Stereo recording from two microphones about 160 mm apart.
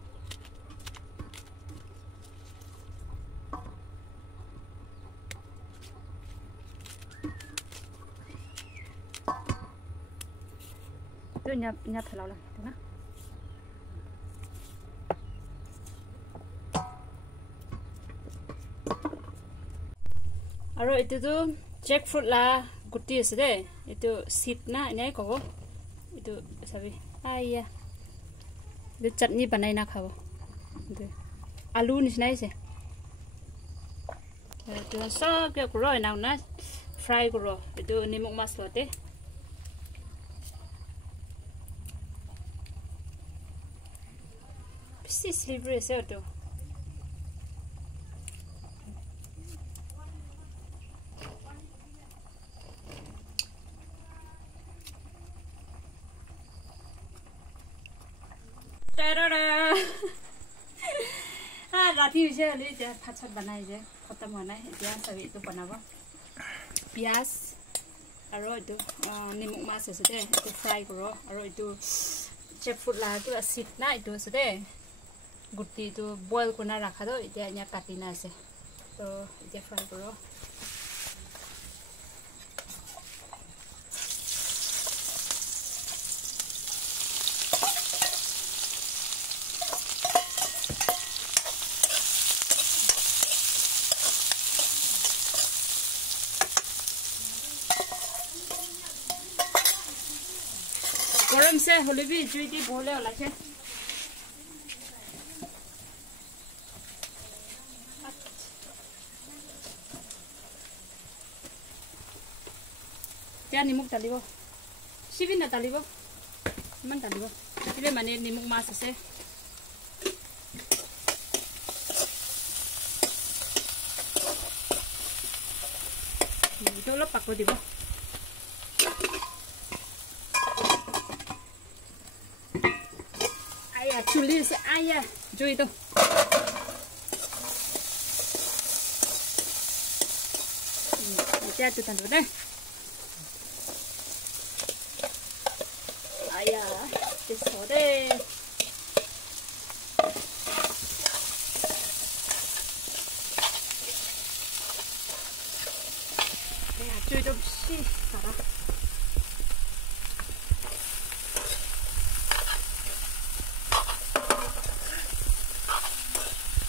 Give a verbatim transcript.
Đưa nhập nhập thử lâu này, đúng không? Rồi itu tu jackfruit lah guti sede, itu seed na ini kau, itu sabi, ayah, itu chutney banai nak kau, itu alu ni senai se, itu sab dia kurang nak na fry kurang, itu ni muk mas buat eh. Si slippery se tu. Ta-da-da! Ah, राती में जे ले जे फचट बनाए जे खत्म होना है प्याज सभी तो बनावा प्याज और इतो नींबू मास से दे इतो फ्राई करो और इतो jackfruit ला तो सीड ना इतो से दे गुट्टी तो बॉईल करना रखा दो इधर यहाँ काटना से तो इधर फ्राई करो गरम से होले भी जुइती बोले वाला छे क्या निमुक डालिबो सिबिन ना डालिबो मन डालिबो इले माने निमुक मास से तो पको दिबो आया चुली से आया जुई तो क्या तो तंदो दे आया 됐어 네 야, 좀 좀 씻어라.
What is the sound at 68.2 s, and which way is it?
Speech, 50° left (ahead or behind).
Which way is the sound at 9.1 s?
5° right (ahead or behind).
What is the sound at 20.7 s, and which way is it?
A woman's voice, 35° left (ahead or behind).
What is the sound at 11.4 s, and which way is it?
Speech, 5° left (ahead or behind).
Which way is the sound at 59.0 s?
10° left (ahead or behind).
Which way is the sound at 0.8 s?
Centre (ahead or behind).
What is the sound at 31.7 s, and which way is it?
Speech, 55° left (ahead or behind).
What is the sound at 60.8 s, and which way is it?
Gasp, 10° left (ahead or behind).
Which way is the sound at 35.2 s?
40° left (ahead or behind).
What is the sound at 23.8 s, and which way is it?
Speech, 35° left (ahead or behind).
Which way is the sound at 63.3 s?
15° left (ahead or behind).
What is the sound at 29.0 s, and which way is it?
Speech, 60° left (ahead or behind).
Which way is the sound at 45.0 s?
35° left (ahead or behind).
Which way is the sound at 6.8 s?
Centre (ahead or behind).